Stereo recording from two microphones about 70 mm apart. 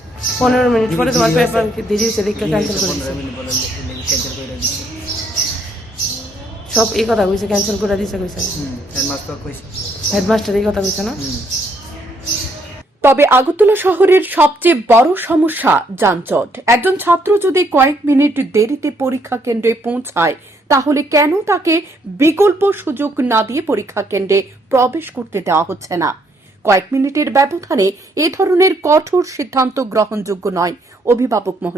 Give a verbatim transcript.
পনেরো মিনিট পরে তোমার পেপার দেরি হয়েছে দেখে ক্যান্সেল করে দিচ্ছে সব এই কথা কইছে ক্যান্সেল করে দিছে কইছে হেডমাস্টার কইছে হেডমাস্টার এই কথা কইছে না। তবে আগরতলা শহরের সবচেয়ে বড় সমস্যা যানজট। একজন ছাত্র যদি কয়েক মিনিট দেরিতে পরীক্ষা কেন্দ্রে পৌঁছায় তাহলে কেন তাকে বিকল্প সুযোগ না দিয়ে পরীক্ষা কেন্দ্রে প্রবেশ করতে দেওয়া হচ্ছে না? কয়েক মিনিটের ব্যবধানে এ ধরনের কঠোর সিদ্ধান্ত গ্রহণযোগ্য নয় অভিভাবক মহলে।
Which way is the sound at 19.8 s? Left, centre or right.
Right.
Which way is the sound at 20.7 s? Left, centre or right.
Right.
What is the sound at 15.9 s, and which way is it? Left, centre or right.
A woman's voice, right.